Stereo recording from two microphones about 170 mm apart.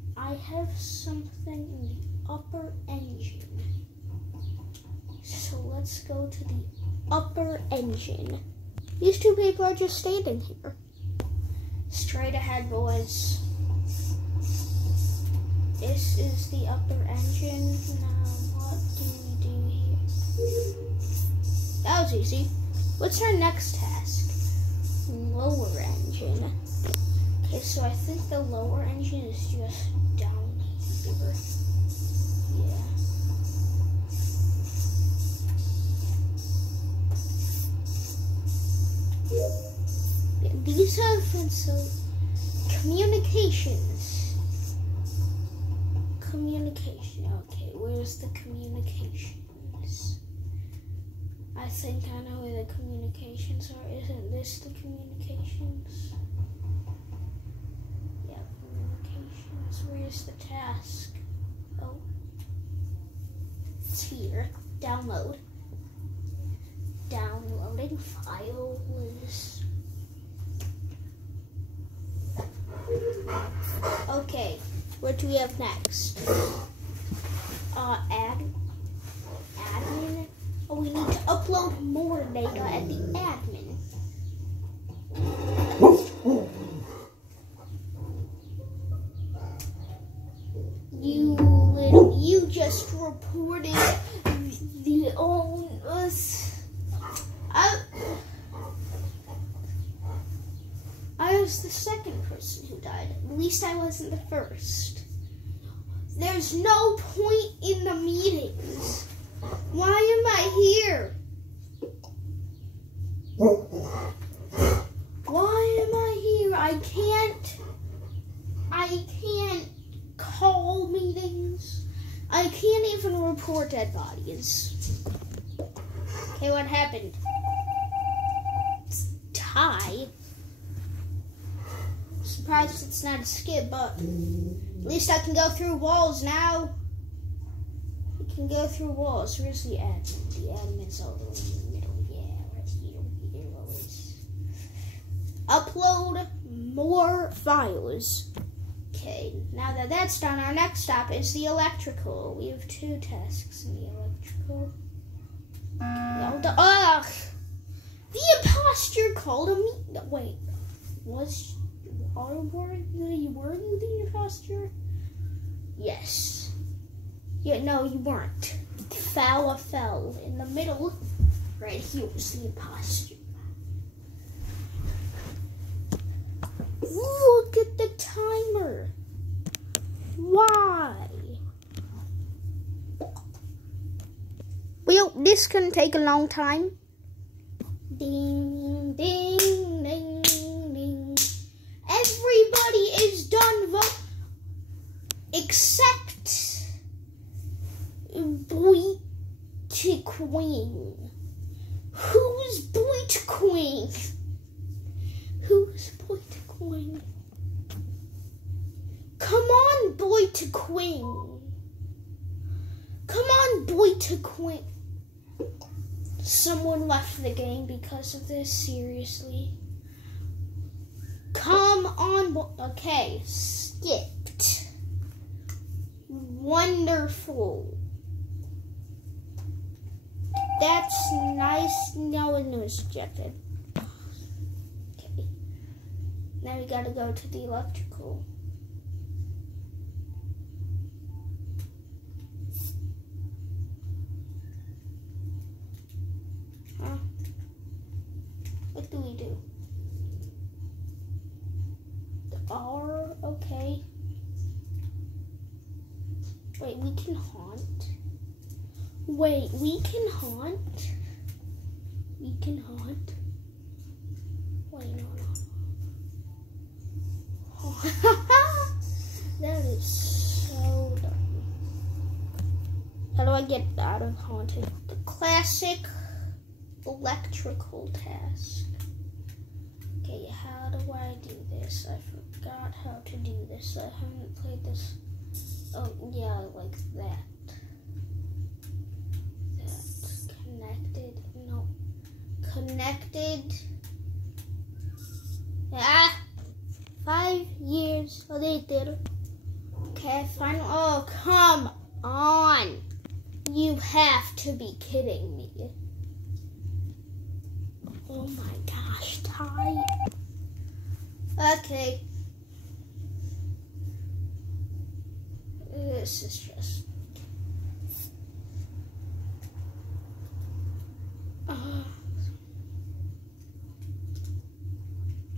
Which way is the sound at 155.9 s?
35° left (ahead or behind).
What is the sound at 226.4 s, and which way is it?
A child's voice, 35° left (ahead or behind).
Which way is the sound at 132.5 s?
35° left (ahead or behind).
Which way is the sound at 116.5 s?
45° left (ahead or behind).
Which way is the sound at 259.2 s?
35° left (ahead or behind).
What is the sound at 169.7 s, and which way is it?
A woman's voice, 45° left (ahead or behind).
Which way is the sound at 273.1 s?
30° left (ahead or behind).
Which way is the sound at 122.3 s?
40° left (ahead or behind).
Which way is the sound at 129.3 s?
40° left (ahead or behind).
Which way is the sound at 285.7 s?
40° left (ahead or behind).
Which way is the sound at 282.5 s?
40° left (ahead or behind).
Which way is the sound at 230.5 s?
35° left (ahead or behind).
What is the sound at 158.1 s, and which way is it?
A woman's voice, 35° left (ahead or behind).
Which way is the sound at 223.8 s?
25° left (ahead or behind).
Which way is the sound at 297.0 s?
25° left (ahead or behind).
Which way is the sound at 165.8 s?
45° left (ahead or behind).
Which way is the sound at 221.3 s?
35° left (ahead or behind).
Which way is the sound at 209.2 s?
40° left (ahead or behind).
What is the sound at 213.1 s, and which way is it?
A child's voice, 45° left (ahead or behind).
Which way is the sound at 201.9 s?
40° left (ahead or behind).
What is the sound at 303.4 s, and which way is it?
A child's voice, 35° left (ahead or behind).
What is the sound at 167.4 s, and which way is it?
A woman's voice, 50° left (ahead or behind).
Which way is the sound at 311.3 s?
35° left (ahead or behind).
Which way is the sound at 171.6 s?
25° left (ahead or behind).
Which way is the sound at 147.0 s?
30° left (ahead or behind).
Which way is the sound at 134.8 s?
40° left (ahead or behind).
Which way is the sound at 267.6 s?
35° left (ahead or behind).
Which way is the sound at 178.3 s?
30° left (ahead or behind).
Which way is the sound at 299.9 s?
30° left (ahead or behind).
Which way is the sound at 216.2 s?
40° left (ahead or behind).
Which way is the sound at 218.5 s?
35° left (ahead or behind).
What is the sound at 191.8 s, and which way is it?
A child's voice, 35° left (ahead or behind).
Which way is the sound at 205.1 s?
40° left (ahead or behind).